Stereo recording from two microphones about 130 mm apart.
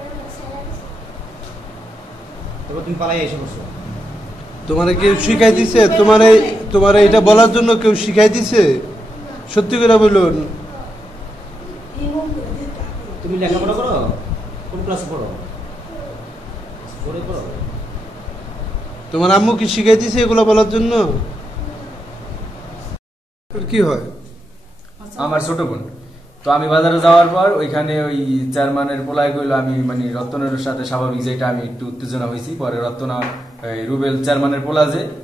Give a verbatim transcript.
এবার তুমি পালাই এসে বসো। তোমারে কেউ শিখাই দিছে? তোমারে তোমারে এটা বলার জন্য কেউ শিখাই দিছে? সত্যি করে বলুন। তুমি লেখাপড়া করো? কোন ক্লাসে পড়ো? পড়ে পড়ো। তোমার আম্মু কি শিখাই দিছে এগুলো বলার জন্য? কি হয়? আমার ছোট বোন। তো আমি বাজারে যাওয়ার পর ওইখানে ওই চেয়ারম্যানের পোলায় কইলো, আমি মানে রত্তনের সাথে স্বাভাবিক যেটা আমি একটু উত্তেজনা হয়েছি। পরে রত্তনা রুবেল চেয়ারম্যানের পোলা যে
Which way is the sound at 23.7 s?
5° right (ahead or behind).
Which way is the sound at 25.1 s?
5° right (ahead or behind).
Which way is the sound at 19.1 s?
Centre (ahead or behind).